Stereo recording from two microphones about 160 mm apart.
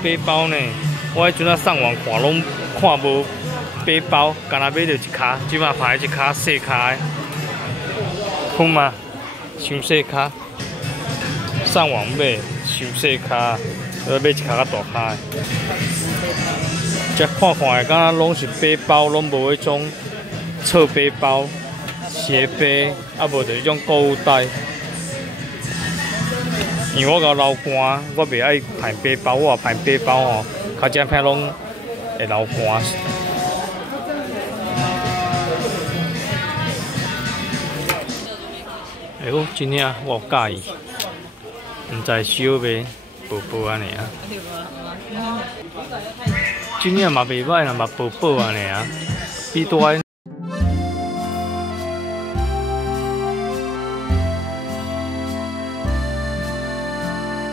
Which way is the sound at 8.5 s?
10° right (ahead or behind).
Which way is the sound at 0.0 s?
5° right (ahead or behind).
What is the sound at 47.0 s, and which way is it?
Speech, centre (ahead or behind).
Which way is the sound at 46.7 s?
10° right (ahead or behind).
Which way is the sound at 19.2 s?
25° right (ahead or behind).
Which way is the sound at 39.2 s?
Centre (ahead or behind).